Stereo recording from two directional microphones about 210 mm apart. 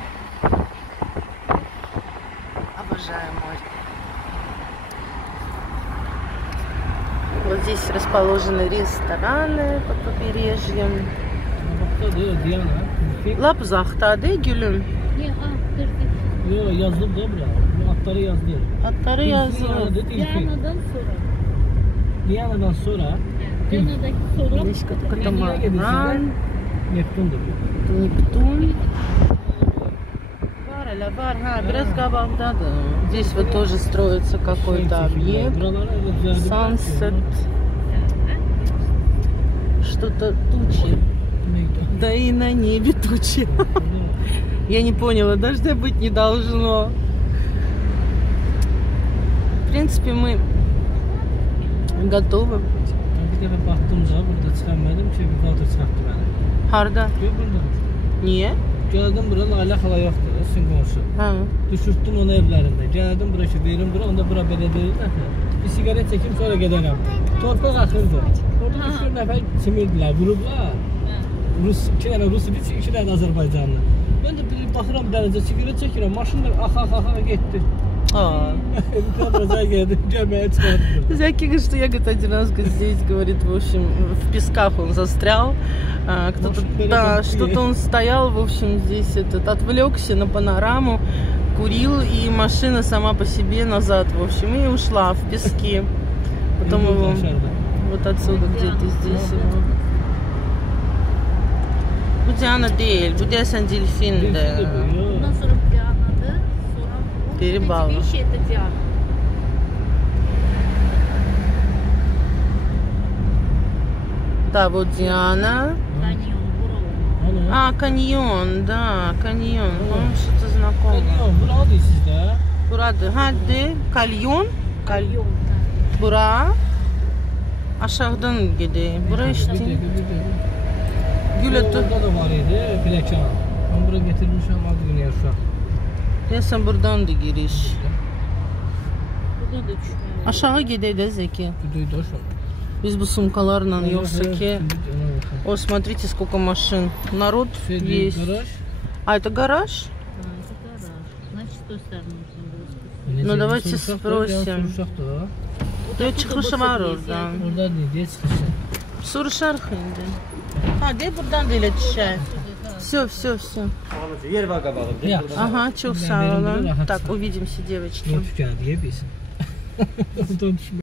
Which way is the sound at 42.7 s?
20° left (ahead or behind).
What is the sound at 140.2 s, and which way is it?
Speech, 35° right (ahead or behind).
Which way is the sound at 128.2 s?
Centre (ahead or behind).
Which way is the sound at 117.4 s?
Centre (ahead or behind).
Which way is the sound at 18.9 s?
30° right (ahead or behind).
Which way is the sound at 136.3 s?
15° right (ahead or behind).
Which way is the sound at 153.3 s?
5° right (ahead or behind).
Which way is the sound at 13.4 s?
10° right (ahead or behind).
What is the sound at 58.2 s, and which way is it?
Speech, centre (ahead or behind).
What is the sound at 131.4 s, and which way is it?
Speech, 15° right (ahead or behind).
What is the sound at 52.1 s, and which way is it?
Speech, 20° right (ahead or behind).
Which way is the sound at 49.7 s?
5° right (ahead or behind).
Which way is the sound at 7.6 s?
5° right (ahead or behind).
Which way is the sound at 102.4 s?
Centre (ahead or behind).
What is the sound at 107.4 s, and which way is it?
Speech, 5° right (ahead or behind).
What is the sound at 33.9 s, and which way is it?
Speech, 25° right (ahead or behind).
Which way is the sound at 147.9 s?
5° right (ahead or behind).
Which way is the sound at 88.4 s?
25° right (ahead or behind).